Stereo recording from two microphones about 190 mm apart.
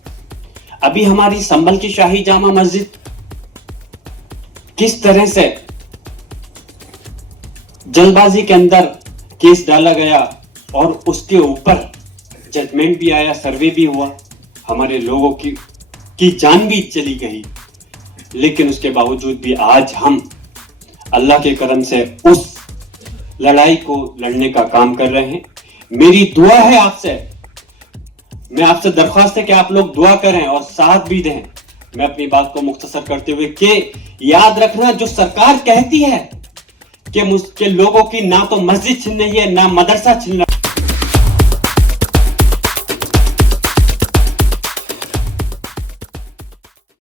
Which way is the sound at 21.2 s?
35° left (ahead or behind).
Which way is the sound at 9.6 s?
40° left (ahead or behind).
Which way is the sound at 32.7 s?
35° left (ahead or behind).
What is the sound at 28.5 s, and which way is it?
Speech, 35° left (ahead or behind).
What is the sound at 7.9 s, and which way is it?
Speech, 40° left (ahead or behind).